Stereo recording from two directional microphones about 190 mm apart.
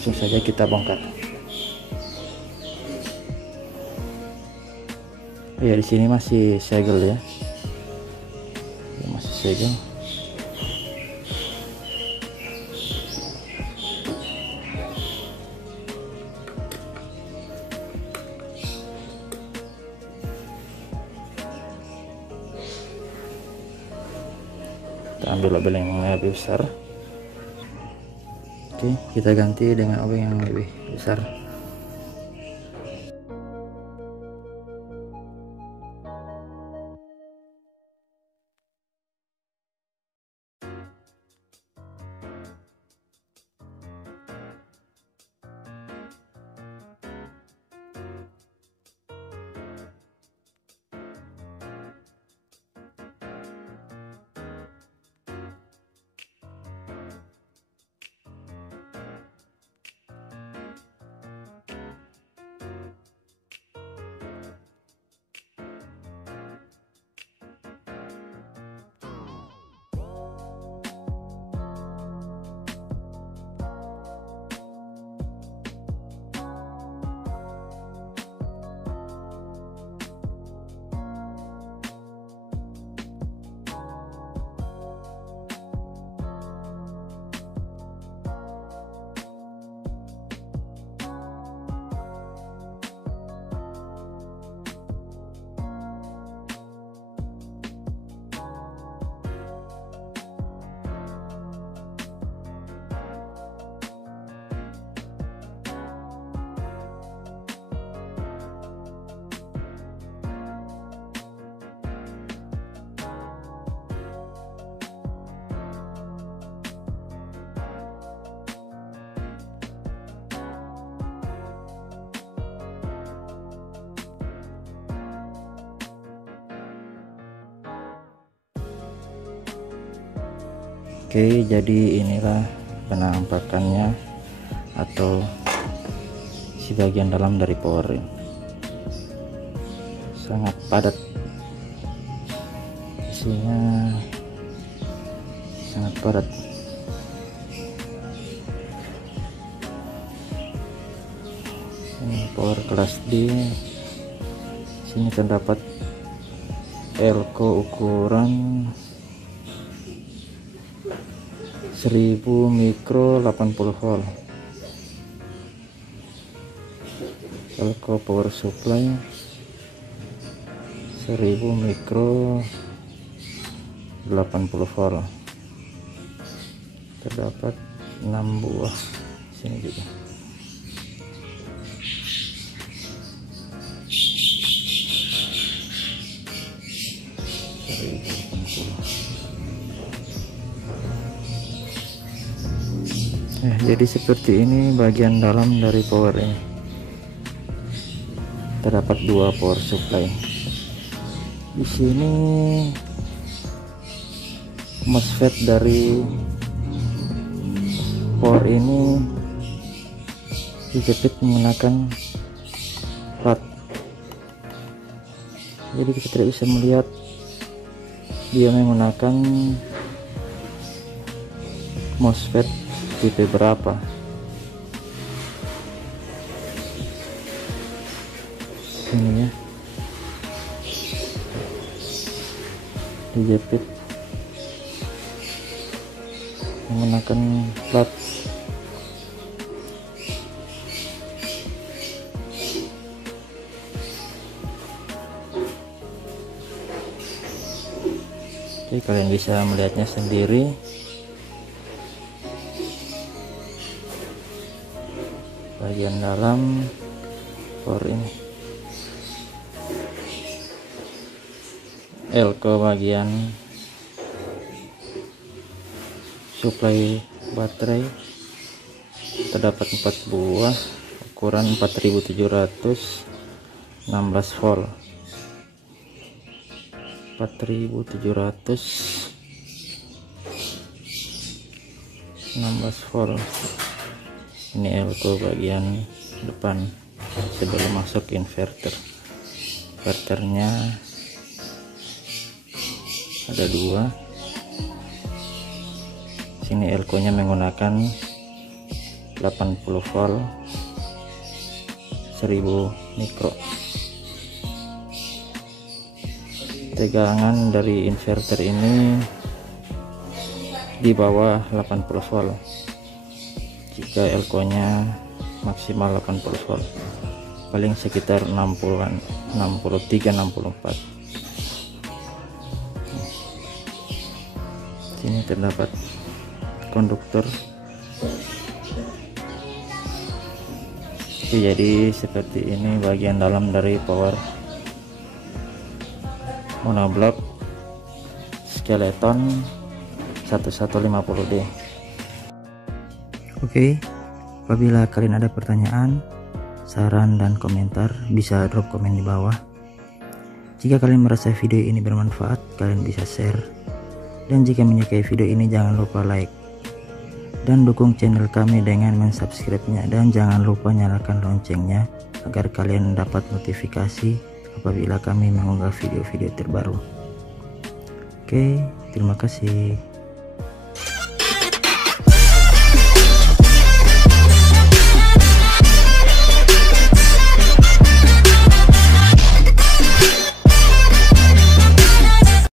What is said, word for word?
Langsung saja kita bongkar. Ya, di sini masih segel ya, ya masih segel. Kita ambil obeng yang lebih besar. Oke, kita ganti dengan obeng yang lebih besar. Oke, jadi inilah penampakannya atau si bagian dalam dari power ring. Sangat padat, isinya sangat padat. Ini power kelas D. Sini terdapat elko ukuran seribu mikro delapan puluh volt, elko power supply seribu mikro delapan puluh volt. Terdapat enam buah sini juga. Nah, jadi seperti ini bagian dalam dari power ini. Terdapat dua power supply. Di sini MOSFET dari power ini dijepit menggunakan plat, jadi kita tidak bisa melihat dia menggunakan MOSFET tipe berapa. Ini ya, dijepit menggunakan plat. Oke, kalian bisa melihatnya sendiri. Bagian dalam for ini L ke bagian suplai baterai terdapat empat buah ukuran empat ribu tujuh ratus enam belas volt, empat ribu tujuh ratus enam belas volt. Ini L ke bagian depan sebelum masuk inverter. Inverternya ada dua. Sini elko nya menggunakan delapan puluh volt seribu mikro. Tegangan dari inverter ini di bawah delapan puluh volt jika elko nya maksimal delapan puluh volt, paling sekitar enam puluhan, enam puluh tiga, enam puluh empat. Sini terdapat konduktor. Oke, jadi seperti ini bagian dalam dari power monoblock skeleton satu satu lima puluh D. Oke, apabila kalian ada pertanyaan, saran dan komentar, bisa drop komen di bawah. Jika kalian merasa video ini bermanfaat, kalian bisa share. Dan jika menyukai video ini, jangan lupa like dan dukung channel kami dengan mensubscribe-nya, dan jangan lupa nyalakan loncengnya agar kalian dapat notifikasi apabila kami mengunggah video-video terbaru. Oke, terima kasih.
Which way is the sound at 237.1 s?
30° right (ahead or behind).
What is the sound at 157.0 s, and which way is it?
Speech, 25° right (ahead or behind).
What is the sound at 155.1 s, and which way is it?
Speech, 25° right (ahead or behind).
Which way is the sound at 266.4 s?
30° right (ahead or behind).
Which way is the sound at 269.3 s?
30° right (ahead or behind).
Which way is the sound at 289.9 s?
35° right (ahead or behind).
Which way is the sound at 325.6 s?
55° right (ahead or behind).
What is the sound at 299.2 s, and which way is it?
Speech, 30° right (ahead or behind).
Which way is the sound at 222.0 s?
30° right (ahead or behind).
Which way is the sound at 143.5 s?
25° right (ahead or behind).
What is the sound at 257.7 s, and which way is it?
Speech, 25° right (ahead or behind).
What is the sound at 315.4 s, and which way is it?
Speech, 35° right (ahead or behind).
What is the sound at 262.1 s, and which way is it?
Speech, 25° right (ahead or behind).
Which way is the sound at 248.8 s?
30° right (ahead or behind).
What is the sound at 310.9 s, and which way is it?
Speech, 35° right (ahead or behind).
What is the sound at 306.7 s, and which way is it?
Speech, 30° right (ahead or behind).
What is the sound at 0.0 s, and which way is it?
Speech, 40° right (ahead or behind).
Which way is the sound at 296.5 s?
35° right (ahead or behind).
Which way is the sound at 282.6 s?
30° right (ahead or behind).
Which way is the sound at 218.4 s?
25° right (ahead or behind).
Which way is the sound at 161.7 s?
25° right (ahead or behind).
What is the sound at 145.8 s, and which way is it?
Music, 20° right (ahead or behind).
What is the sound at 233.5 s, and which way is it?
Speech, 30° right (ahead or behind).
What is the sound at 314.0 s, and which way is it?
Speech, 35° right (ahead or behind).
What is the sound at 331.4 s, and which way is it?
Speech, 40° right (ahead or behind).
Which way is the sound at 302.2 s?
30° right (ahead or behind).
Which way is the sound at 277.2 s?
30° right (ahead or behind).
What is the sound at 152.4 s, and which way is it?
Speech, 30° right (ahead or behind).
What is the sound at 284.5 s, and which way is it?
Speech, 35° right (ahead or behind).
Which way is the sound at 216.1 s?
25° right (ahead or behind).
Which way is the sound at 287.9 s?
35° right (ahead or behind).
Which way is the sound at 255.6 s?
25° right (ahead or behind).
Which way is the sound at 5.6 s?
40° right (ahead or behind).